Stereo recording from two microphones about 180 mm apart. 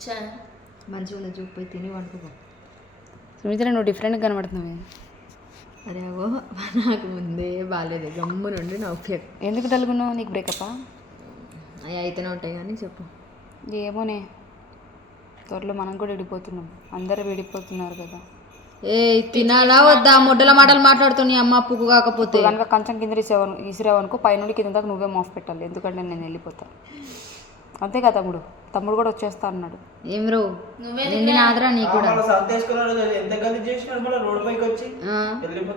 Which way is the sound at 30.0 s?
20° right (ahead or behind).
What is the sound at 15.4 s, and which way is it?
Speech, 15° left (ahead or behind).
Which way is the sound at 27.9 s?
10° left (ahead or behind).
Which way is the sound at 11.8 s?
25° right (ahead or behind).